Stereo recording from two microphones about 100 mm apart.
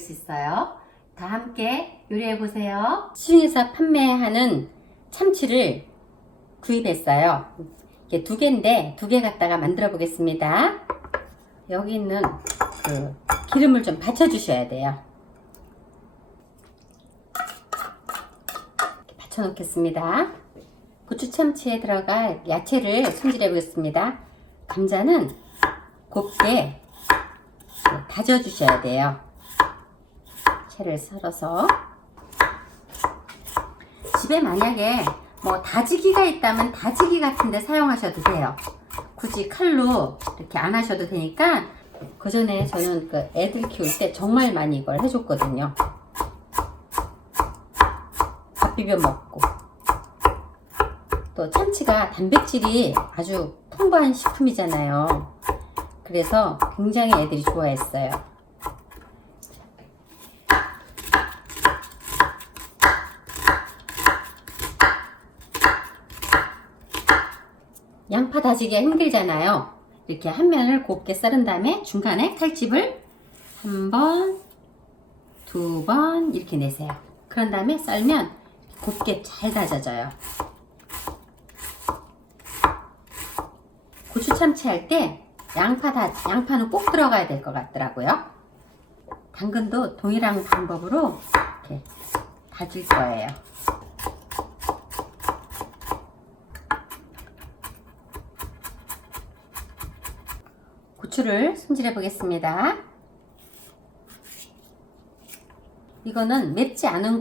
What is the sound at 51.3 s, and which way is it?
Speech, 55° left (ahead or behind).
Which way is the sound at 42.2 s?
75° left (ahead or behind).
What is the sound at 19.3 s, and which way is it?
Speech, 65° left (ahead or behind).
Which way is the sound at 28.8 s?
65° left (ahead or behind).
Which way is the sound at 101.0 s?
45° left (ahead or behind).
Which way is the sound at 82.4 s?
15° left (ahead or behind).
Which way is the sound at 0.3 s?
15° left (ahead or behind).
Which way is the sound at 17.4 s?
40° left (ahead or behind).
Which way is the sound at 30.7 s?
50° left (ahead or behind).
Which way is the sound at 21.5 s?
50° left (ahead or behind).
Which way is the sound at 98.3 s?
15° left (ahead or behind).